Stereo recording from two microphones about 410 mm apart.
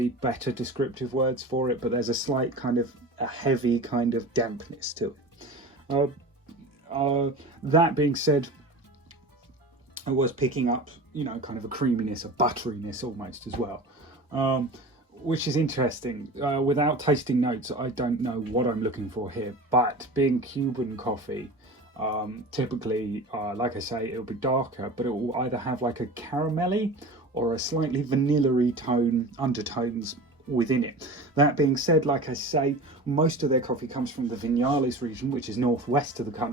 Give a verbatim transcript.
better descriptive words for it, but there's a slight kind of a heavy kind of dampness to it. Uh, uh, that being said, I was picking up, you know, kind of a creaminess, a butteriness almost as well, um, which is interesting. Uh, without tasting notes, I don't know what I'm looking for here, but being Cuban coffee, um, typically, uh, like I say, it'll be darker, but it will either have like a caramelly or a slightly vanilla-y tone, undertones within it. That being said, like I say, most of their coffee comes from the Vinales region, which is northwest of the country.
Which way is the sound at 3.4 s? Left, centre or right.
Right.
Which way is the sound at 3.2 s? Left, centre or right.
Centre.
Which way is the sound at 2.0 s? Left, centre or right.
Right.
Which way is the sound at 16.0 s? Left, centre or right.
Centre.